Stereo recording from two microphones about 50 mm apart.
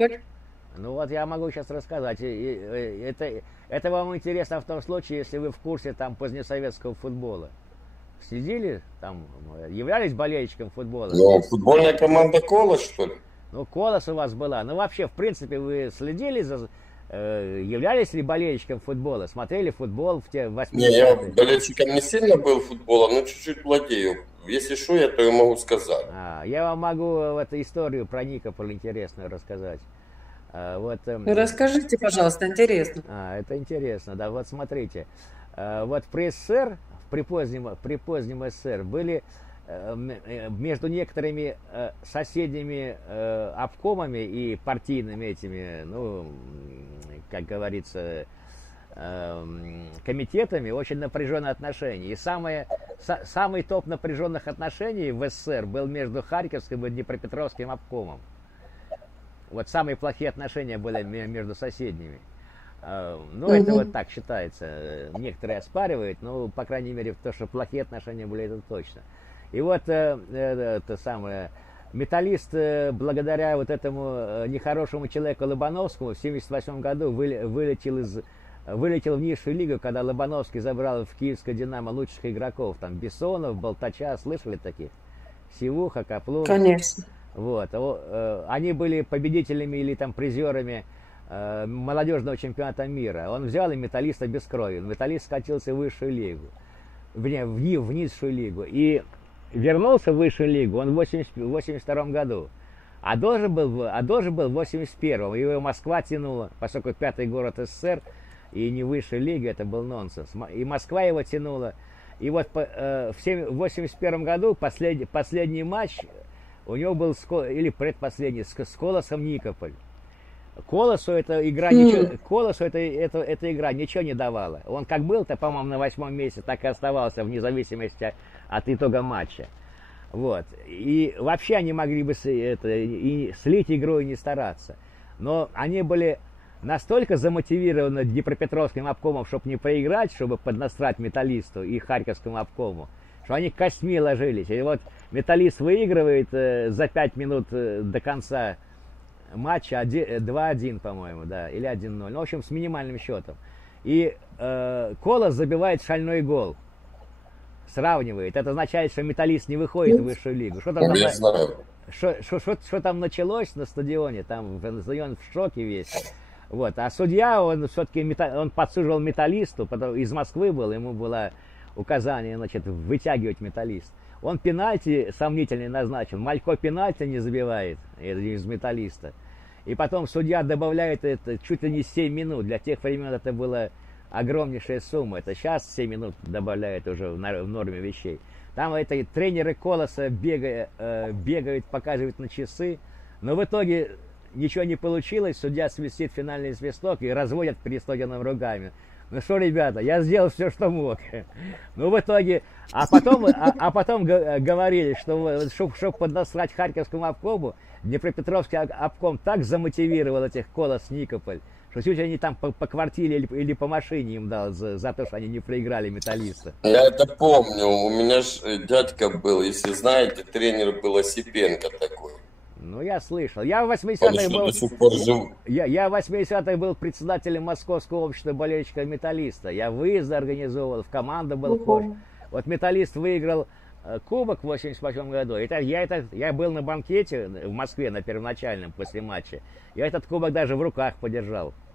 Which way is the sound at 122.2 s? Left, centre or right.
Left.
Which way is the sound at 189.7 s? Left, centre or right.
Left.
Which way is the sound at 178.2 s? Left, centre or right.
Left.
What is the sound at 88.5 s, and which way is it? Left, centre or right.
Speech, left.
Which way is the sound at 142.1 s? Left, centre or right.
Left.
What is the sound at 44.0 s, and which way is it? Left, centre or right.
Speech, left.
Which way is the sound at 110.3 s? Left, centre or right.
Left.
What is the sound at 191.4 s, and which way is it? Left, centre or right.
Speech, left.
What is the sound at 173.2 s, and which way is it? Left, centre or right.
Speech, left.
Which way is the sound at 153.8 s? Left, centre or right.
Left.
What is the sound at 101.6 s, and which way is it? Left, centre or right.
A man's voice, left.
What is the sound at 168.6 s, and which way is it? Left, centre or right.
Speech, left.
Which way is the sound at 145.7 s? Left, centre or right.
Left.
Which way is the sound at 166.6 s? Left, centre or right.
Left.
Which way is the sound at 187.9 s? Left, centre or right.
Left.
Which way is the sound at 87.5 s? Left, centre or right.
Left.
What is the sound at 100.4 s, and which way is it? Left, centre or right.
Speech, left.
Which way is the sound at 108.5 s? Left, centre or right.
Left.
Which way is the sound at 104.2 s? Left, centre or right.
Left.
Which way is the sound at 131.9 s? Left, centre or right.
Left.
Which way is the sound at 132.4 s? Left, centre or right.
Left.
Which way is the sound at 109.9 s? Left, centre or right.
Left.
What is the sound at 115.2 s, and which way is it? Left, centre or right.
Speech, left.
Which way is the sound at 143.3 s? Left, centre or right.
Left.